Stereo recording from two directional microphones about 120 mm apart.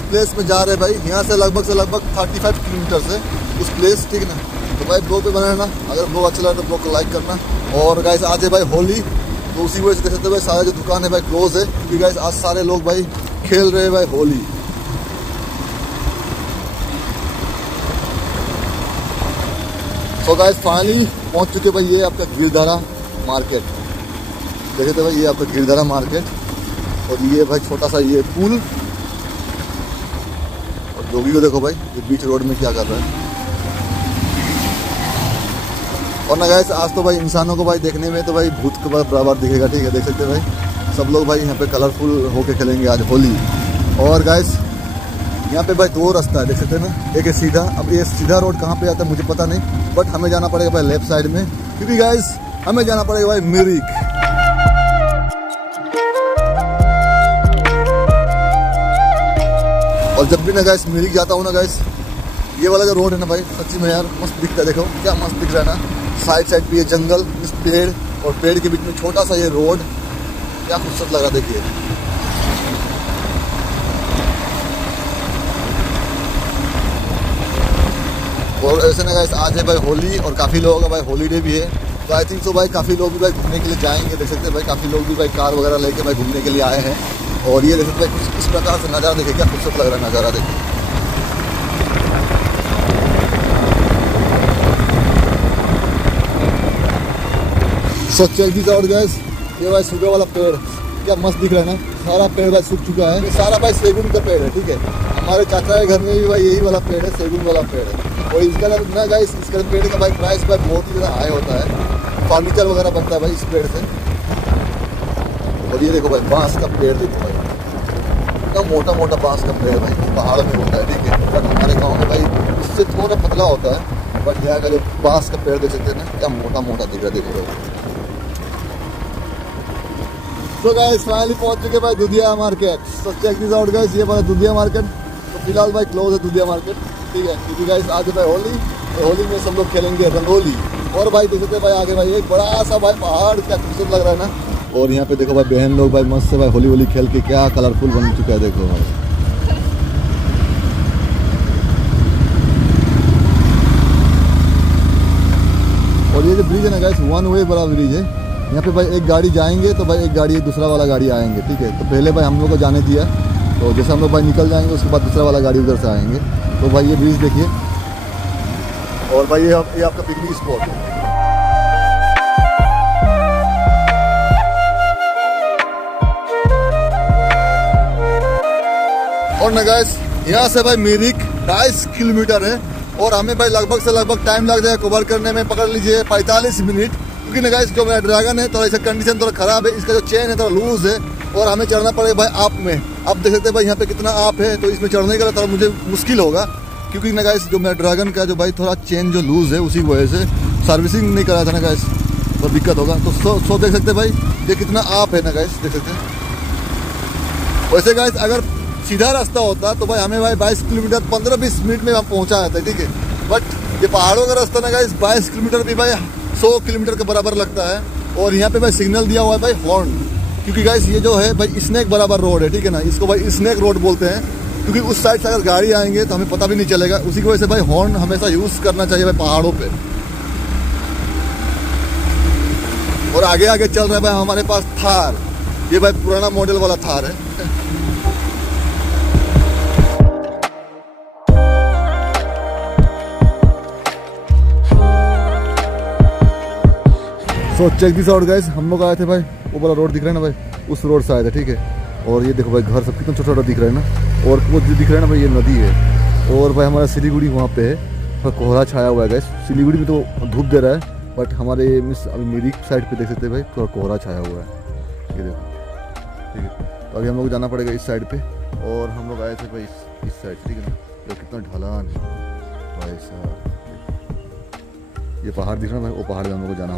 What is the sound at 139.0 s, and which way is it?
Speech, 45° right (ahead or behind).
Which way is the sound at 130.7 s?
50° right (ahead or behind).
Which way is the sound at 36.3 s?
20° right (ahead or behind).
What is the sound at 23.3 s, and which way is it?
Speech, 45° right (ahead or behind).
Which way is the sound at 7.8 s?
15° right (ahead or behind).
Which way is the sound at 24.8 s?
30° right (ahead or behind).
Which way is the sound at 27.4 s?
25° right (ahead or behind).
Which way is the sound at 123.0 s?
45° right (ahead or behind).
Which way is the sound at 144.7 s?
55° right (ahead or behind).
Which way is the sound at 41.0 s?
25° right (ahead or behind).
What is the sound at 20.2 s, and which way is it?
Speech, 45° right (ahead or behind).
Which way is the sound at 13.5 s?
20° right (ahead or behind).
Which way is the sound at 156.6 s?
45° right (ahead or behind).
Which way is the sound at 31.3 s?
25° right (ahead or behind).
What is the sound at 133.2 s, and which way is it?
Speech, 25° right (ahead or behind).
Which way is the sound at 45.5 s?
25° right (ahead or behind).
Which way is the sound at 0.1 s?
25° right (ahead or behind).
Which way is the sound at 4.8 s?
35° right (ahead or behind).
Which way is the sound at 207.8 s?
20° right (ahead or behind).